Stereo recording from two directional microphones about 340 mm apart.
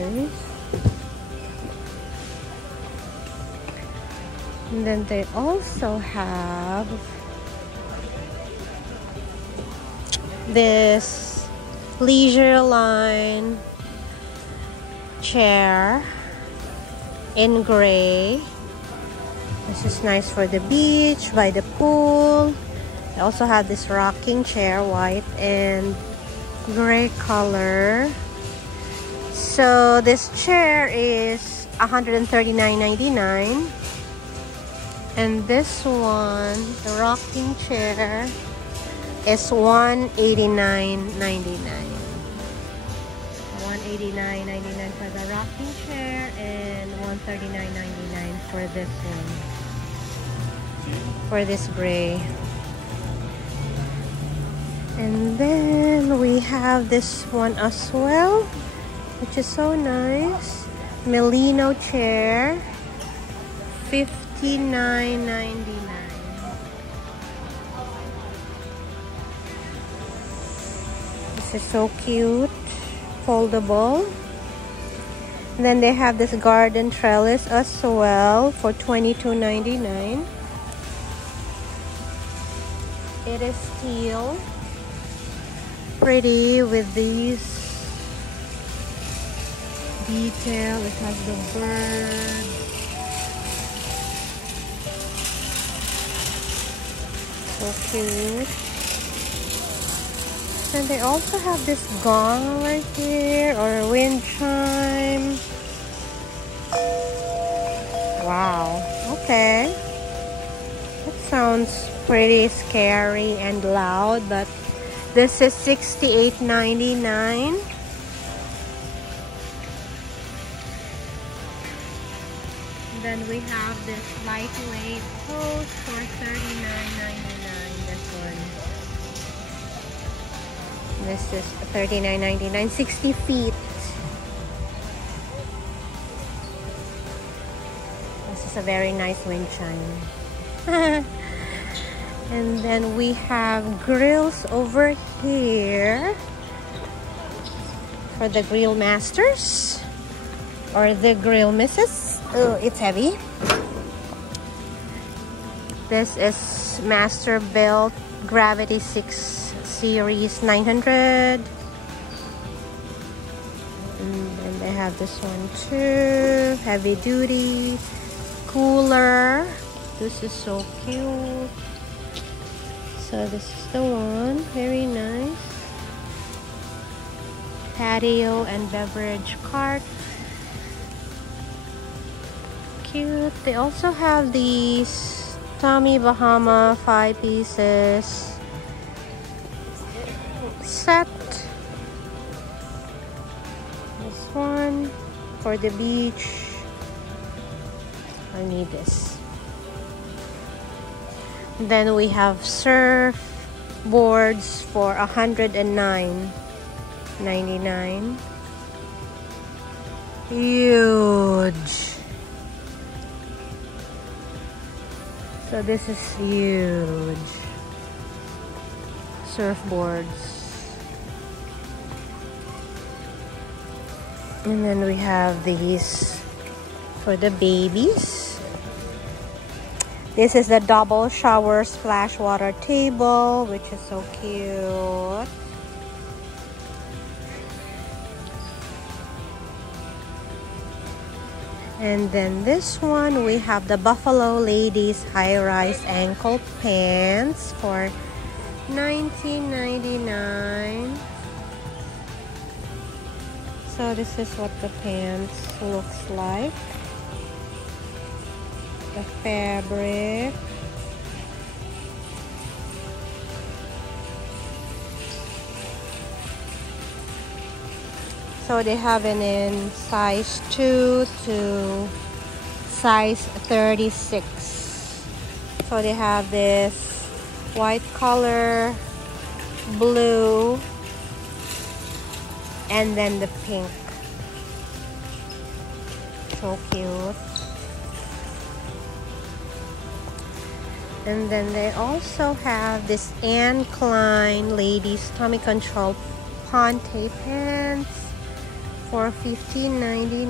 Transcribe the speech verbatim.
And then they also have this leisure line chair in gray. This is nice for the beach, by the pool. They also have this rocking chair, white and gray color. So this chair is one hundred thirty-nine ninety-nine. And this one, the rocking chair, is one hundred eighty-nine ninety-nine. one hundred eighty-nine ninety-nine for the rocking chair and one hundred thirty-nine ninety-nine for this one. For this gray. And then we have this one as well, which is so nice. Merino chair, fifty-nine ninety-nine. This is so cute, foldable. And then they have this garden trellis as well for twenty-two ninety-nine. It is steel, pretty with these detail. It has the bird. So cute. And they also have this gong right here, or a wind chime. Wow, okay. That sounds pretty scary and loud, but this is sixty-eight ninety-nine. Then we have this lightweight post for thirty-nine ninety-nine. This one. This is thirty-nine ninety-nine, sixty feet. This is a very nice wind chime. And then we have grills over here for the grill masters or the grill misses. Oh, it's heavy. This is Masterbuilt Gravity six Series nine hundred. And then they have this one too, heavy duty cooler. This is so cute. So this is the one, very nice. Patio and beverage cart. Cute. They also have these Tommy Bahama five pieces set. This one for the beach. I need this. Then we have surf boards for one hundred nine ninety-nine. Huge. So this is huge. Surfboards. And then we have these for the babies. This is the double shower splash water table, which is so cute. And then this one, we have the Buffalo Ladies high-rise ankle pants for nineteen ninety-nine. So this is what the pants looks like. The fabric. So they have it in size two to size thirty-six. So they have this white color, blue, and then the pink. So cute. And then they also have this Anne Klein ladies tummy control ponte pants for fifteen ninety-nine.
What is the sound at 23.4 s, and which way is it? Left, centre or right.
Speech, centre.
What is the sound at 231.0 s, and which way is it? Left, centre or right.
Speech, centre.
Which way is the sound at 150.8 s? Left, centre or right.
Left.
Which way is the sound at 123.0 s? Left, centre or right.
Centre.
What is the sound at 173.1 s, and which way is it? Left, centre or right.
Speech, centre.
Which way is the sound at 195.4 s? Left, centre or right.
Centre.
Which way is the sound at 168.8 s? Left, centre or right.
Centre.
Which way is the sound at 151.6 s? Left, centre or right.
Centre.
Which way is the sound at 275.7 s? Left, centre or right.
Centre.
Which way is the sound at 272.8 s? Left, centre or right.
Centre.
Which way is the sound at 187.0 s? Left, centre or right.
Left.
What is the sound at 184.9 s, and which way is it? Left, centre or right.
Speech, centre.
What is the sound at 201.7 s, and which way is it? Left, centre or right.
A woman's voice, centre.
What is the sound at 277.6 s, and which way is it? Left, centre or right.
Speech, centre.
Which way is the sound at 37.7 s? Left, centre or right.
Centre.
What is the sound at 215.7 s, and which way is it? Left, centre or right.
Speech, centre.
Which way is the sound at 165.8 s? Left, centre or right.
Centre.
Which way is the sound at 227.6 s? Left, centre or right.
Centre.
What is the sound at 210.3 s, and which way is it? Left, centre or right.
Music, centre.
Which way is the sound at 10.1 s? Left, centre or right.
Centre.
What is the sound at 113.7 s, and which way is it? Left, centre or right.
Speech, centre.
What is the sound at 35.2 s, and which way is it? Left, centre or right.
Speech, centre.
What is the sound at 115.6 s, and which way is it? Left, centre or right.
Speech, centre.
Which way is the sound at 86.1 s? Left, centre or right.
Centre.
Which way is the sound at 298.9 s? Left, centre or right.
Centre.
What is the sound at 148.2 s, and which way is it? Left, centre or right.
Speech, centre.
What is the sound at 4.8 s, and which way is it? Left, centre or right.
Speech, centre.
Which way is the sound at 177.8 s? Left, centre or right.
Centre.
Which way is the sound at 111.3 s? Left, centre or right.
Centre.